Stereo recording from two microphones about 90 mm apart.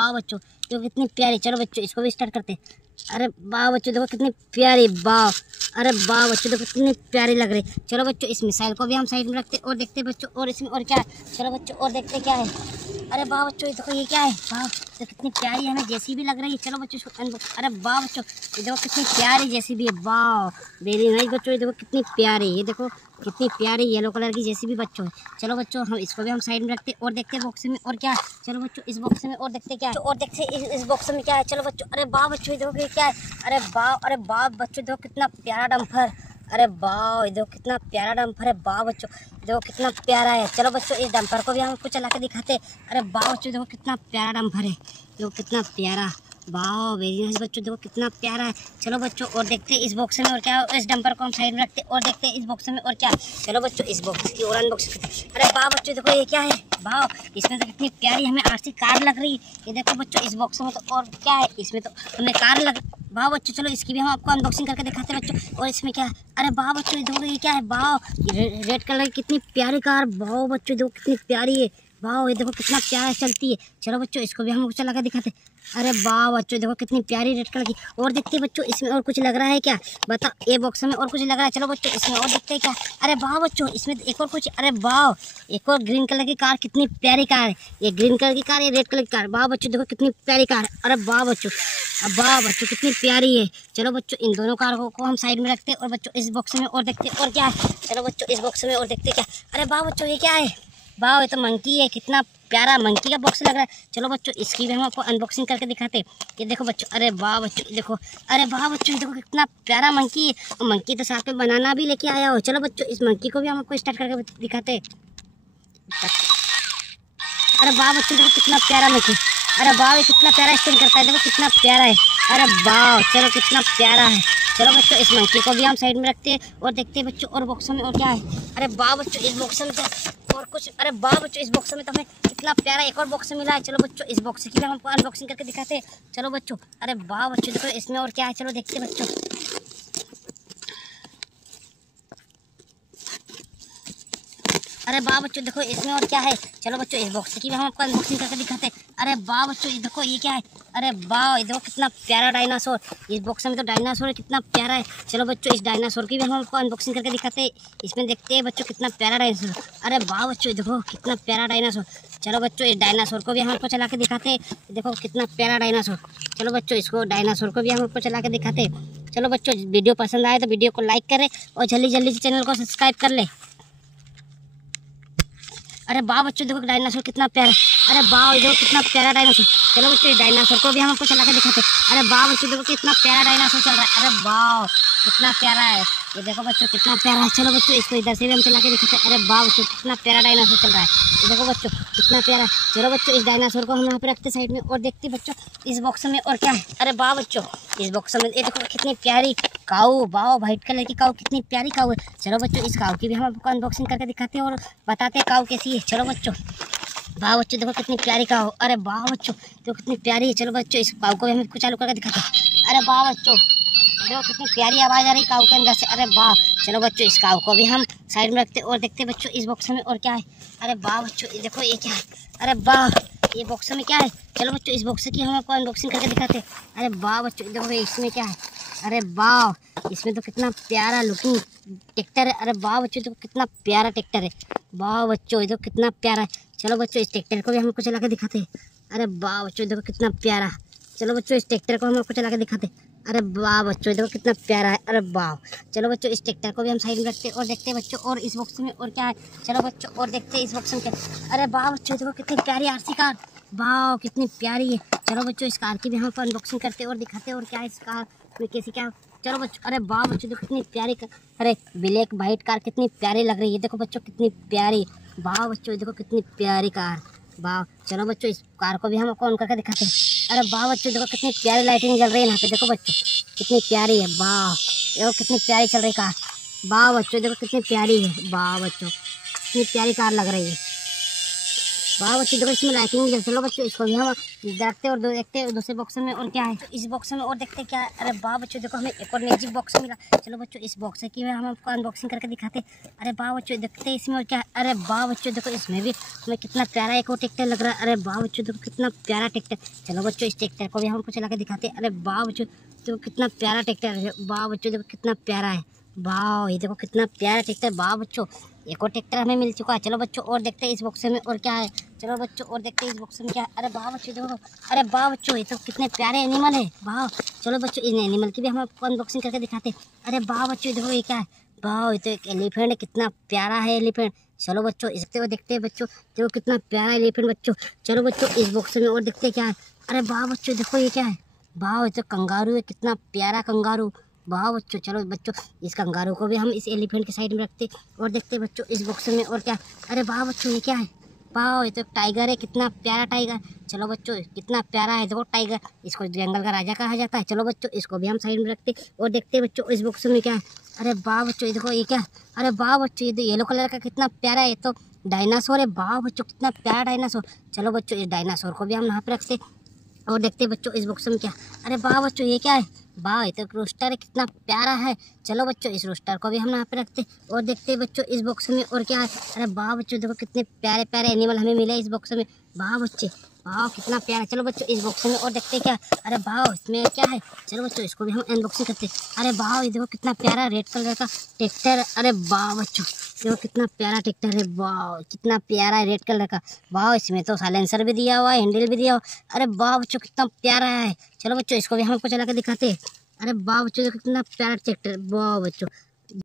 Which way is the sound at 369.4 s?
15° right (ahead or behind).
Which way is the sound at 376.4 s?
Centre (ahead or behind).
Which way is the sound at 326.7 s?
65° right (ahead or behind).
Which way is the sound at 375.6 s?
20° left (ahead or behind).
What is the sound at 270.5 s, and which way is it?
Speech, 10° left (ahead or behind).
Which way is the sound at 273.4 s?
10° left (ahead or behind).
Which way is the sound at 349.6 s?
65° right (ahead or behind).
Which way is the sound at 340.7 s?
35° right (ahead or behind).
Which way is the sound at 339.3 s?
15° right (ahead or behind).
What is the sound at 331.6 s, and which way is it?
A woman's voice, 40° right (ahead or behind).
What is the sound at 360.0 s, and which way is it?
Speech, 20° right (ahead or behind).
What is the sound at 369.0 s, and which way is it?
Speech, 50° right (ahead or behind).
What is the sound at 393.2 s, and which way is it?
Speech, 5° right (ahead or behind).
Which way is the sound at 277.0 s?
15° left (ahead or behind).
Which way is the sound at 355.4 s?
20° right (ahead or behind).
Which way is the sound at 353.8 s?
55° right (ahead or behind).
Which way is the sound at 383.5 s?
20° right (ahead or behind).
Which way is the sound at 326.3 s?
50° right (ahead or behind).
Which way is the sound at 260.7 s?
10° left (ahead or behind).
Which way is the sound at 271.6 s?
Centre (ahead or behind).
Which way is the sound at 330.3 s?
5° left (ahead or behind).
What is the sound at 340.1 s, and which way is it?
Speech, 5° left (ahead or behind).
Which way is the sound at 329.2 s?
35° right (ahead or behind).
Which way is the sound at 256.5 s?
5° left (ahead or behind).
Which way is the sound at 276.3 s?
20° left (ahead or behind).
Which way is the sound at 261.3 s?
5° right (ahead or behind).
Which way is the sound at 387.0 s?
Centre (ahead or behind).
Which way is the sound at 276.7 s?
5° left (ahead or behind).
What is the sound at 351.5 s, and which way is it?
Speech, centre (ahead or behind).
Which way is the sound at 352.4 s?
10° right (ahead or behind).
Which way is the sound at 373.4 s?
15° right (ahead or behind).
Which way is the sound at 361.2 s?
5° left (ahead or behind).